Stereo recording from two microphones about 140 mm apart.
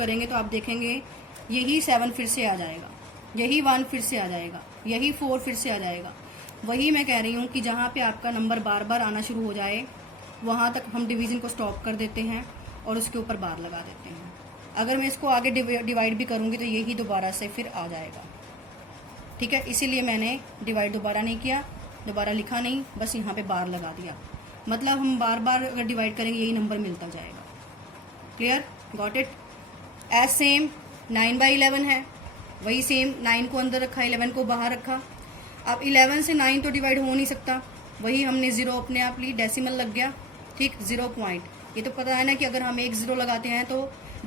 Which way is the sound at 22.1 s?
75° right (ahead or behind).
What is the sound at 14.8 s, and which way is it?
A woman's voice, 75° right (ahead or behind).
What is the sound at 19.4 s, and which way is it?
A woman's voice, 80° right.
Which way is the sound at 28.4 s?
80° right.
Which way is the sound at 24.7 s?
80° right.